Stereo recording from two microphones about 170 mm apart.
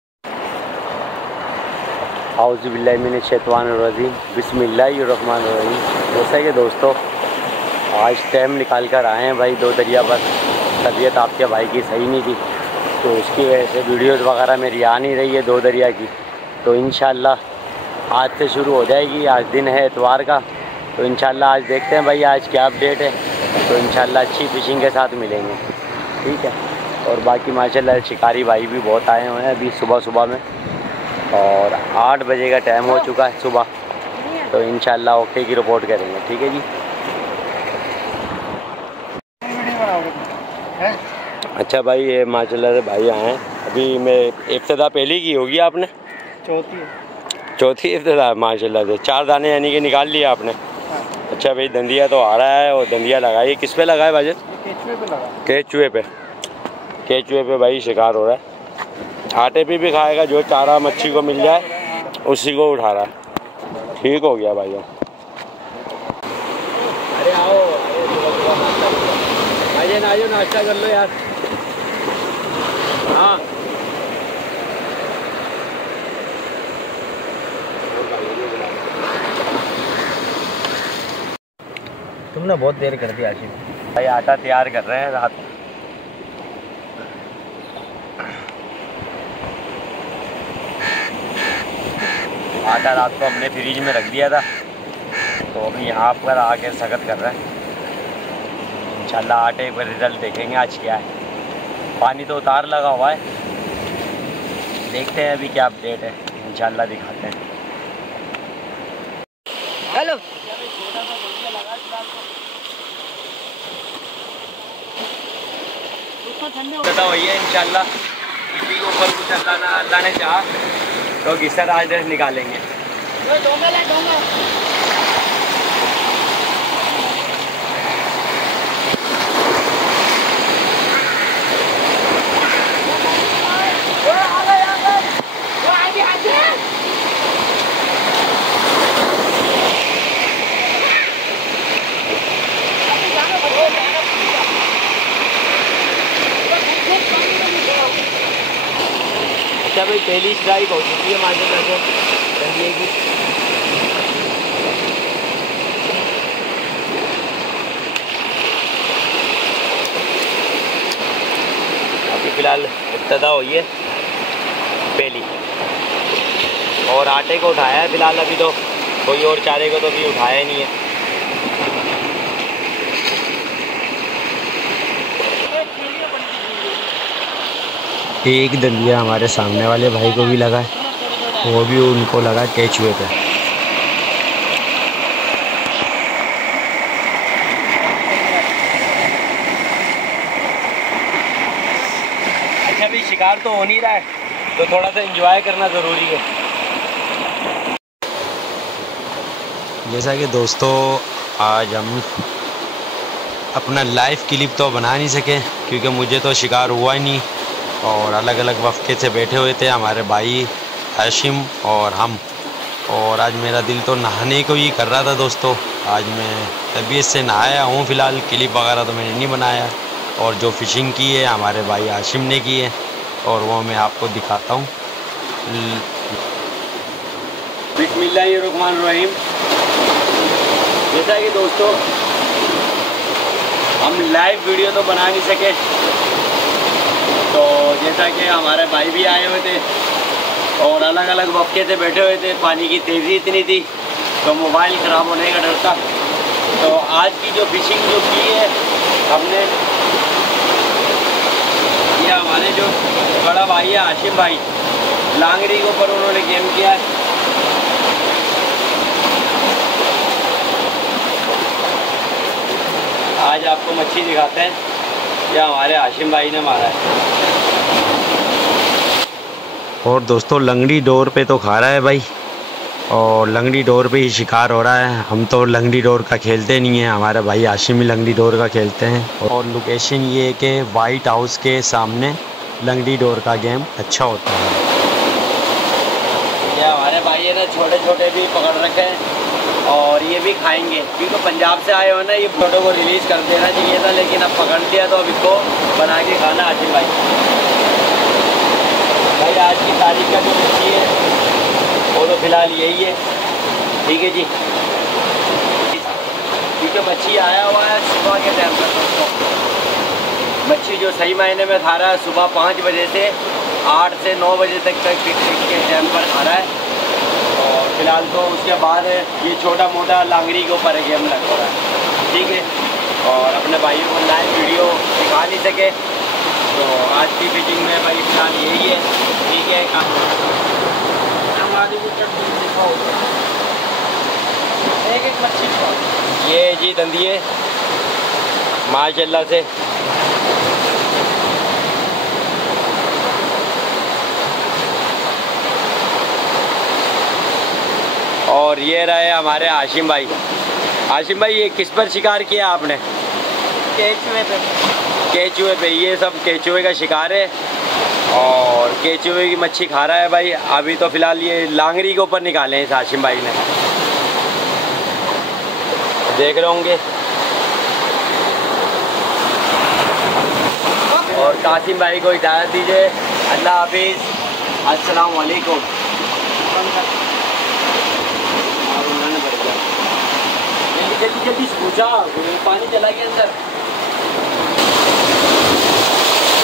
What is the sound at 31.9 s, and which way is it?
Speech, centre (ahead or behind).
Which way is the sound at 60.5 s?
25° right (ahead or behind).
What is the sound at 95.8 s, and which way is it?
Speech, centre (ahead or behind).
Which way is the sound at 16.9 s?
10° right (ahead or behind).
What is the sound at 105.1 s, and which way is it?
Speech, centre (ahead or behind).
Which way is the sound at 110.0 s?
5° right (ahead or behind).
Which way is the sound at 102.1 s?
Centre (ahead or behind).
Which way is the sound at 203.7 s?
Centre (ahead or behind).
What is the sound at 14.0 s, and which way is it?
Speech, centre (ahead or behind).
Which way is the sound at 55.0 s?
10° right (ahead or behind).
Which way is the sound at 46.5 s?
55° left (ahead or behind).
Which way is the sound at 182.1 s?
Centre (ahead or behind).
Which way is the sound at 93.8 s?
10° left (ahead or behind).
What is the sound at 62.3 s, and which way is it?
Speech, 5° right (ahead or behind).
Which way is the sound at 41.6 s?
5° right (ahead or behind).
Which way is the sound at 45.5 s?
5° left (ahead or behind).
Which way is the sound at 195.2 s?
15° right (ahead or behind).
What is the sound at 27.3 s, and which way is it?
Speech, 5° right (ahead or behind).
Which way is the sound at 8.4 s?
10° right (ahead or behind).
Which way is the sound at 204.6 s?
Centre (ahead or behind).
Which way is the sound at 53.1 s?
5° left (ahead or behind).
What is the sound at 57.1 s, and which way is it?
Speech, 5° left (ahead or behind).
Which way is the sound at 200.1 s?
Centre (ahead or behind).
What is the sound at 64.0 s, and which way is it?
Speech, 5° right (ahead or behind).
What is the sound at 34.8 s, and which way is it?
Speech, 5° right (ahead or behind).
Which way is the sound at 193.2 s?
25° right (ahead or behind).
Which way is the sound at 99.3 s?
Centre (ahead or behind).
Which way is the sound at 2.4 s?
15° right (ahead or behind).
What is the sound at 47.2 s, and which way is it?
Speech, 5° left (ahead or behind).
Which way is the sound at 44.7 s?
5° right (ahead or behind).